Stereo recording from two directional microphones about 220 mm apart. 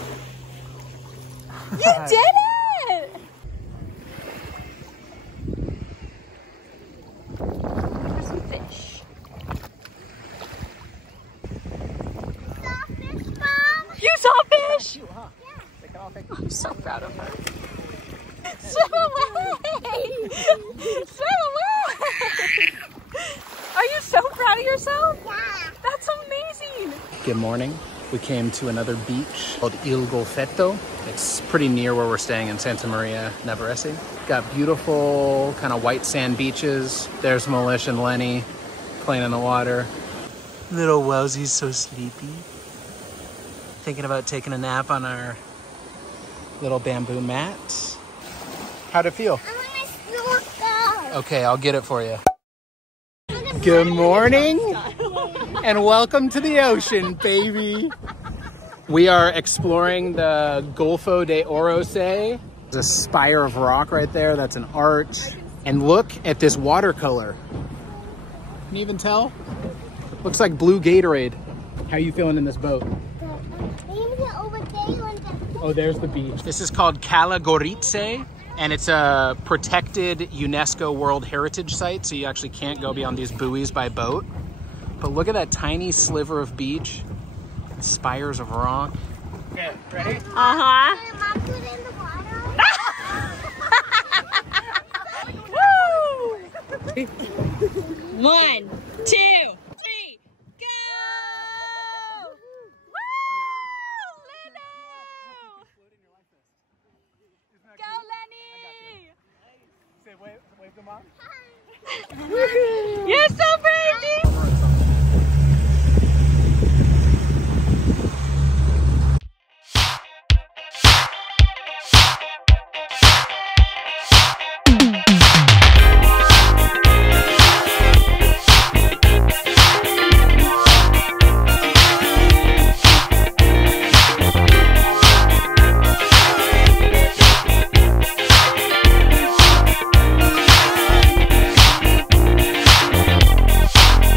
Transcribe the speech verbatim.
You did it! There's some fish. Saw fish, Mom? You saw fish? You, huh? Yeah. I'm so proud of her. Swim away! Swim away! Are you so proud of yourself? Yeah. That's amazing. Good morning. We came to another beach called Il Golfetto. It's pretty near where we're staying in Santa Maria, Navarrese. Got beautiful kind of white sand beaches. There's Malish and Lenny playing in the water. Little Wowsy's so sleepy. Thinking about taking a nap on our little bamboo mat. How'd it feel? I want to snorkel. Okay, I'll get it for you. Good morning and welcome to the ocean, baby. We are exploring the Golfo de Orose. There's a spire of rock right there. That's an arch. And look at this watercolor. Can you even tell? Looks like blue Gatorade. How are you feeling in this boat? Oh, there's the beach. This is called Cala Gorice. And it's a protected UNESCO World Heritage Site, so you actually can't go beyond these buoys by boat. But look at that tiny sliver of beach. Spires of rock. Okay, ready? Uh-huh. Mom, put it in the water. Woo! One, two, three, go! Woo! Lulu! Go, Lenny! Say, wave, wave them on. You're so crazy!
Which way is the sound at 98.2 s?
30° left (ahead or behind).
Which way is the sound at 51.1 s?
Centre (ahead or behind).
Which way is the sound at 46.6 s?
Centre (ahead or behind).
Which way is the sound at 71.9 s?
35° left (ahead or behind).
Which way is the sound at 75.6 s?
25° left (ahead or behind).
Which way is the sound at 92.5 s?
5° left (ahead or behind).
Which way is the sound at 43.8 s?
Centre (ahead or behind).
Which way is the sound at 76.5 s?
Centre (ahead or behind).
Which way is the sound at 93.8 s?
5° left (ahead or behind).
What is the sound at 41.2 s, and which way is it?
Speech, centre (ahead or behind).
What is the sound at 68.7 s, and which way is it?
Speech, 25° left (ahead or behind).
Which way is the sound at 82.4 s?
5° left (ahead or behind).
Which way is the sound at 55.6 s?
5° left (ahead or behind).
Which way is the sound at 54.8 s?
25° right (ahead or behind).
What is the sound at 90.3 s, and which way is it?
Speech, 5° left (ahead or behind).